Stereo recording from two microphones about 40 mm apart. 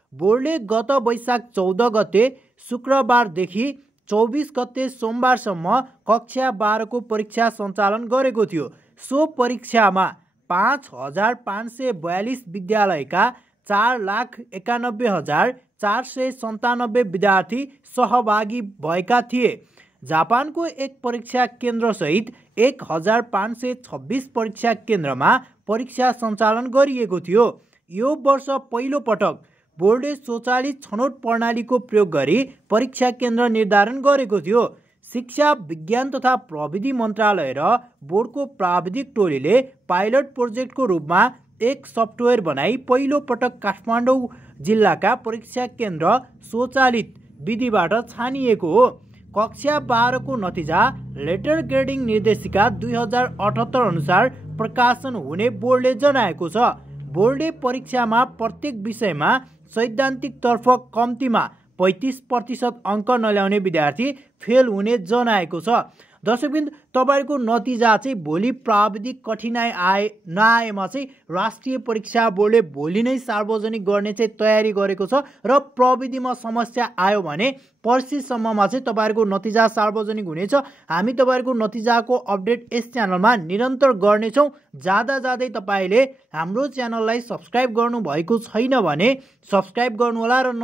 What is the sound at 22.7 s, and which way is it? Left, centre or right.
Speech, right.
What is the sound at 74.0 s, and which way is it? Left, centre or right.
Speech, right.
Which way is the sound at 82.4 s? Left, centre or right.
Right.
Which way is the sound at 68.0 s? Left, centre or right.
Right.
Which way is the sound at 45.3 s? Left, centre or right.
Right.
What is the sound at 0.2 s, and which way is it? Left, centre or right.
A man's voice, right.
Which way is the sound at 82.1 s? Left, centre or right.
Right.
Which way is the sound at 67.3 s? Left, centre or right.
Right.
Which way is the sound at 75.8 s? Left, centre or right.
Right.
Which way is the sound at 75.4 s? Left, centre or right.
Centre.